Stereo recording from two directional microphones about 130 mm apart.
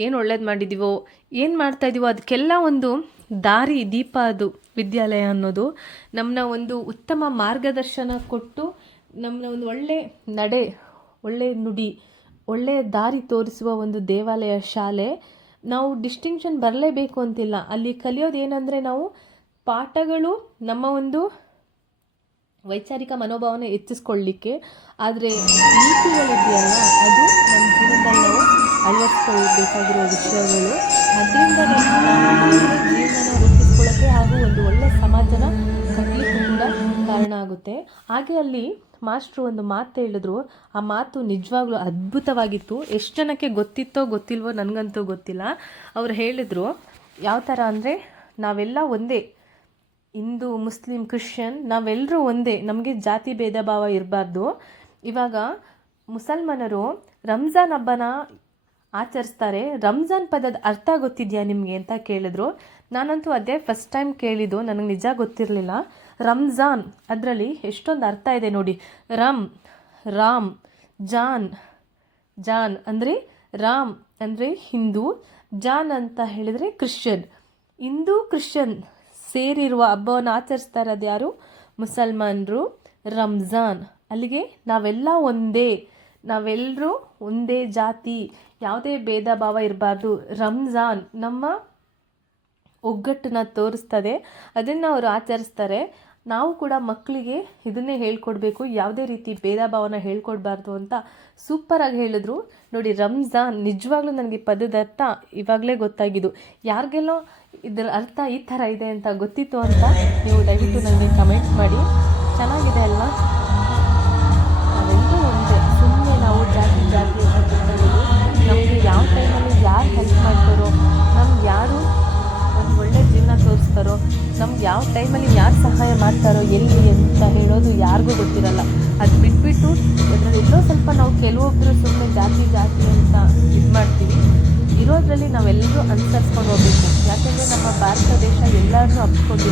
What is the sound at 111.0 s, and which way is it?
A woman's voice, 25° right (ahead or behind).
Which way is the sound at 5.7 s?
15° right (ahead or behind).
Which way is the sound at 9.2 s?
65° right (ahead or behind).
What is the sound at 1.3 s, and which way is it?
A woman's voice, 15° right (ahead or behind).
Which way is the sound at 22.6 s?
45° right (ahead or behind).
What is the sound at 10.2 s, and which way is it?
A woman's voice, 30° right (ahead or behind).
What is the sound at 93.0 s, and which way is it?
Speech, 30° right (ahead or behind).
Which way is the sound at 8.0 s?
45° right (ahead or behind).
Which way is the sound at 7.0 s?
15° left (ahead or behind).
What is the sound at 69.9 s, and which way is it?
A woman's voice, 25° right (ahead or behind).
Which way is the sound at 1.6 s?
Centre (ahead or behind).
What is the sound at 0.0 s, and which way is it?
Speech, 5° right (ahead or behind).